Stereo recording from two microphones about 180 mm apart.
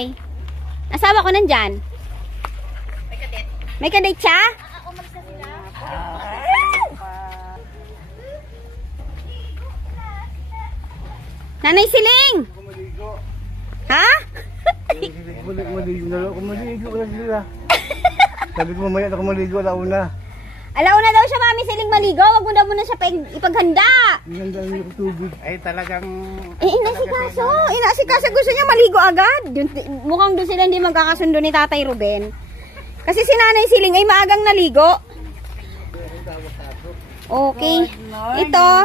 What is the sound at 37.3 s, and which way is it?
A woman's voice, 25° right (ahead or behind).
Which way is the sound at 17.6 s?
Centre (ahead or behind).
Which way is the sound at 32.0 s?
15° right (ahead or behind).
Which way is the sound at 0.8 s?
Centre (ahead or behind).